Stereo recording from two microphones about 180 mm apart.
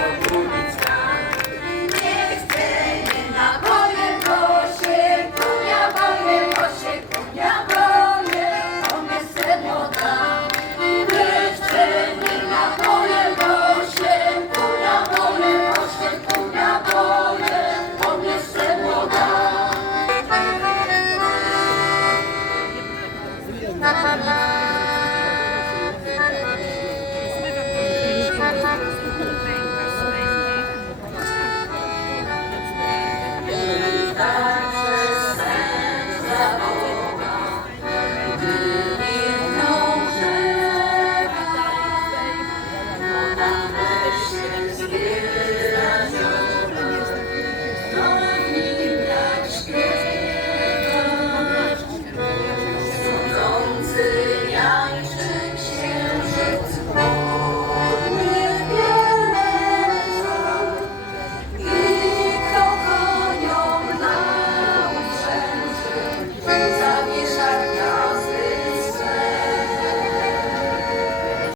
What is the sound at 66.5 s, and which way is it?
Music, 20° right (ahead or behind).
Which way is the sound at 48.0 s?
70° right (ahead or behind).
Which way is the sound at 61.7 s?
20° right (ahead or behind).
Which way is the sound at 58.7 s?
15° right (ahead or behind).